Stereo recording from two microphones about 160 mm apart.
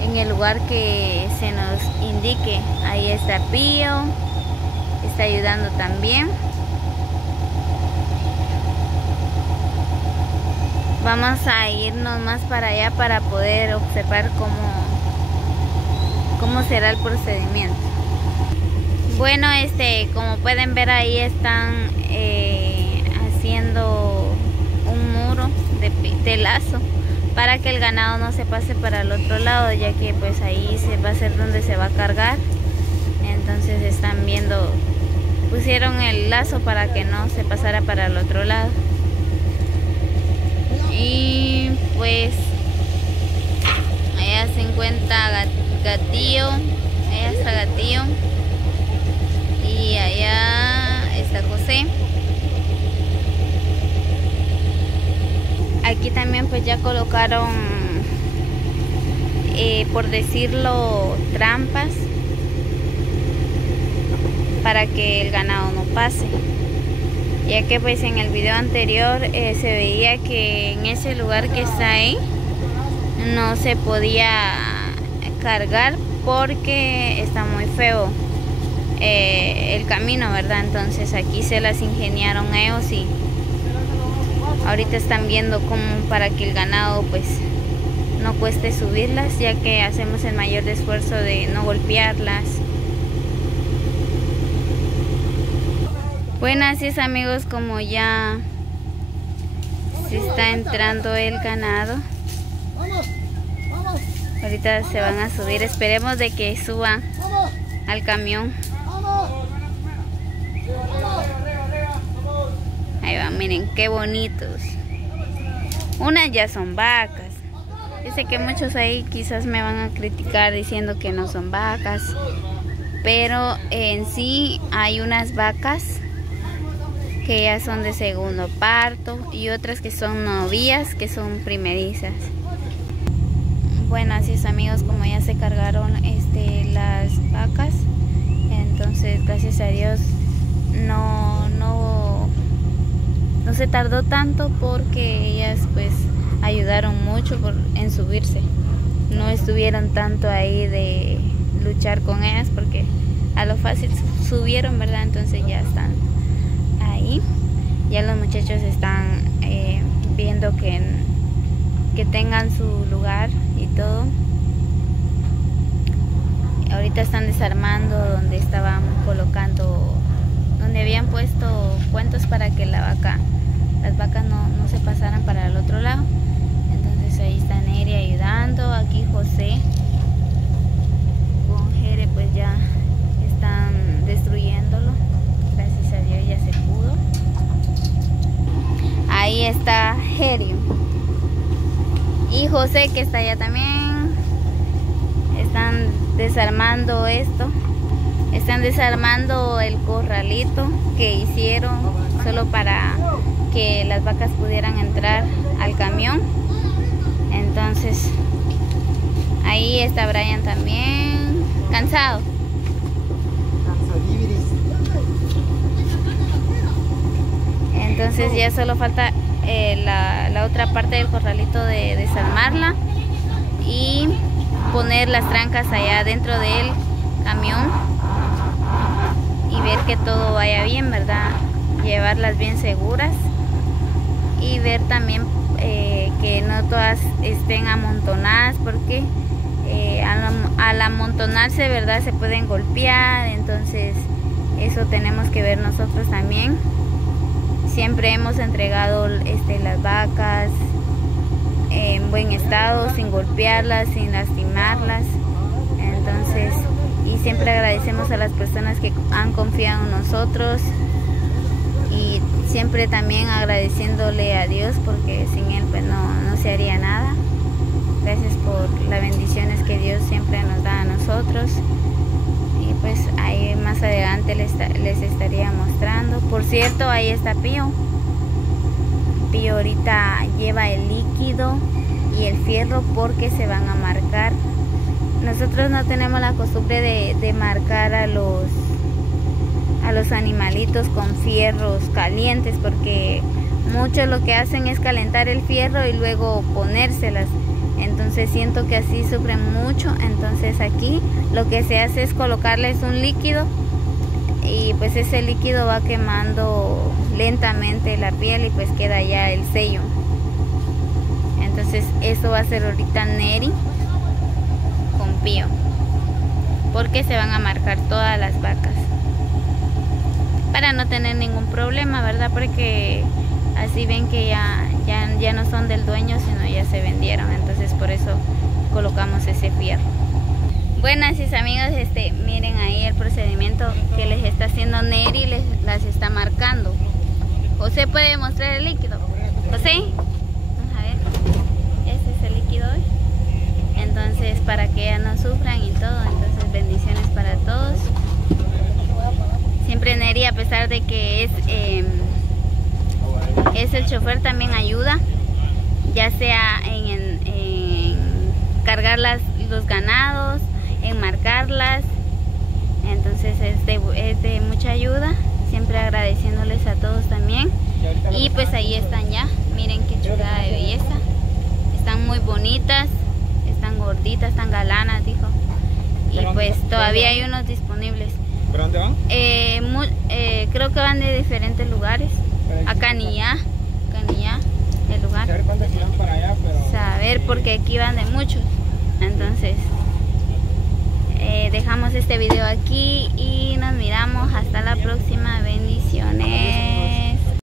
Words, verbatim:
en el lugar que se nos indique. Ahí está Pío, está ayudando también. Vamos a irnos más para allá para poder observar cómo, cómo será el procedimiento. Bueno, este, como pueden ver, ahí están eh, haciendo un muro de, de lazo para que el ganado no se pase para el otro lado, ya que pues ahí se va a ser donde se va a cargar. Entonces están viendo, pusieron el lazo para que no se pasara para el otro lado. Y pues allá se encuentra Gatillo, allá está Gatillo y allá está José. Aquí también pues ya colocaron, eh, por decirlo, trampas para que el ganado no pase, ya que pues en el video anterior eh, se veía que en ese lugar que está ahí no se podía cargar porque está muy feo eh, el camino, ¿verdad? Entonces aquí se las ingeniaron ellos y ahorita están viendo cómo para que el ganado pues no cueste subirlas, ya que hacemos el mayor esfuerzo de no golpearlas. Bueno, así es, amigos, como ya se está entrando el ganado. Ahorita se van a subir, esperemos de que suba al camión. Ahí va, miren qué bonitos. Unas ya son vacas. Yo sé que muchos ahí quizás me van a criticar diciendo que no son vacas, pero en sí hay unas vacas que ya son de segundo parto y otras que son novillas, que son primerizas. Bueno, así es, amigos, como ya se cargaron este, las vacas, entonces gracias a Dios no, no, no se tardó tanto, porque ellas pues ayudaron mucho por, en subirse. No estuvieron tanto ahí de luchar con ellas, porque a lo fácil subieron, ¿verdad? Entonces ya están ahí. Ya los muchachos están eh, viendo que, que tengan su lugar y todo. Ahorita están desarmando donde estaban colocando, donde habían puesto cuentos para que la vaca, las vacas no, no se pasaran para el otro lado. Entonces ahí está Neri ayudando, aquí José con Jere pues ya están destruyéndolo. Gracias a Dios ya se pudo. Ahí está Jere y José, que está allá también. Están desarmando esto. Están desarmando el corralito que hicieron solo para que las vacas pudieran entrar al camión. Entonces ahí está Brian también, cansado. Entonces ya solo falta eh, la, la otra parte del corralito de desarmarla y poner las trancas allá dentro del camión y ver que todo vaya bien, ¿verdad? Llevarlas bien seguras y ver también eh, que no todas estén amontonadas, porque eh, al, al amontonarse, ¿verdad?, se pueden golpear. Entonces eso tenemos que ver nosotros también. Siempre hemos entregado este, las vacas en buen estado, sin golpearlas, sin lastimarlas. Entonces, y siempre agradecemos a las personas que han confiado en nosotros, y siempre también agradeciéndole a Dios, porque sin Él pues no, no se haría nada. Gracias por las bendiciones que Dios siempre nos da a nosotros. Y pues ahí más adelante les, les estaría mostrando. Por cierto, ahí está Pío. Pío ahorita lleva el líquido y el fierro porque se van a marcar. Nosotros no tenemos la costumbre de, de marcar a los a los animalitos con fierros calientes, porque muchos lo que hacen es calentar el fierro y luego ponérselas. Entonces siento que así sufren mucho. Entonces aquí lo que se hace es colocarles un líquido, y pues ese líquido va quemando lentamente la piel y pues queda ya el sello. Entonces eso va a ser ahorita Neri con Pío, porque se van a marcar todas las vacas para no tener ningún problema, ¿verdad? Porque así ven que ya, ya, ya no son del dueño, sino ya se vendieron. Entonces por eso colocamos ese fierro. Buenas amigos, este, miren ahí el procedimiento que les está haciendo Neri, les las está marcando. José puede mostrar el líquido. José, vamos a ver. Este es el líquido hoy. Entonces para que ya no sufran y todo. Entonces bendiciones para todos. Siempre Neri, a pesar de que es eh, es el chofer, también ayuda, ya sea en, en, en cargar las, los ganados, en marcarlas. Entonces es de, es de mucha ayuda, siempre agradeciéndoles a todos también. Y pues ahí están ya, miren qué chulada de belleza, están muy bonitas, están gorditas, están galanas, dijo. Y pues todavía hay unos disponibles. ¿Pero dónde van? Eh, muy, eh, creo que van de diferentes lugares. A Canillá, Canillá, el lugar. Saber, porque aquí van de muchos. Entonces eh, dejamos este video aquí y nos miramos hasta la próxima. Bendiciones.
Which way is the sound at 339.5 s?
10° left (ahead or behind).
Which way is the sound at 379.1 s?
10° left (ahead or behind).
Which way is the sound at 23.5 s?
10° left (ahead or behind).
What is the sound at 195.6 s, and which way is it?
Speech, 15° left (ahead or behind).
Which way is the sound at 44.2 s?
Centre (ahead or behind).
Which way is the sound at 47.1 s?
Centre (ahead or behind).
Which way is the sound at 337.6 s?
20° left (ahead or behind).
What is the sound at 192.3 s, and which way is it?
Speech, 20° left (ahead or behind).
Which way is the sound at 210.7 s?
Centre (ahead or behind).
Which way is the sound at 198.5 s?
5° left (ahead or behind).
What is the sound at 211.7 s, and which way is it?
Vehicle, centre (ahead or behind).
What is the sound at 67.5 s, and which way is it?
Speech, 5° left (ahead or behind).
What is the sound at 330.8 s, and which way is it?
Speech, centre (ahead or behind).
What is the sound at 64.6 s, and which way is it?
Speech, 5° left (ahead or behind).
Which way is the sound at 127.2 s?
20° left (ahead or behind).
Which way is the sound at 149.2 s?
25° left (ahead or behind).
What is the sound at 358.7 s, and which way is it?
Speech, 10° left (ahead or behind).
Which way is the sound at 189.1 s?
Centre (ahead or behind).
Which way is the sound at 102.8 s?
90° right.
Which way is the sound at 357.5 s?
15° left (ahead or behind).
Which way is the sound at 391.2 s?
10° left (ahead or behind).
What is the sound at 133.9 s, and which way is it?
Speech, centre (ahead or behind).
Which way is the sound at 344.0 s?
5° left (ahead or behind).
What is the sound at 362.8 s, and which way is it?
A woman's voice, 10° left (ahead or behind).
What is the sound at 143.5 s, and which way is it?
Speech, 10° left (ahead or behind).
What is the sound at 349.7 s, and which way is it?
Speech, 10° left (ahead or behind).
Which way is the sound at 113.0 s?
Centre (ahead or behind).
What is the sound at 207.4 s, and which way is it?
Speech, 10° left (ahead or behind).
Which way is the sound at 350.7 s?
10° left (ahead or behind).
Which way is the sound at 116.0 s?
10° left (ahead or behind).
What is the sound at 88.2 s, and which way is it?
Speech, 10° left (ahead or behind).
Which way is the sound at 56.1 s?
20° left (ahead or behind).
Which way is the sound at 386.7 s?
15° left (ahead or behind).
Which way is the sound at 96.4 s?
Centre (ahead or behind).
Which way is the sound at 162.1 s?
10° left (ahead or behind).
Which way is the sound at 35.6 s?
10° left (ahead or behind).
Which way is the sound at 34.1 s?
10° left (ahead or behind).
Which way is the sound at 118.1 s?
15° left (ahead or behind).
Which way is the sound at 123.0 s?
20° left (ahead or behind).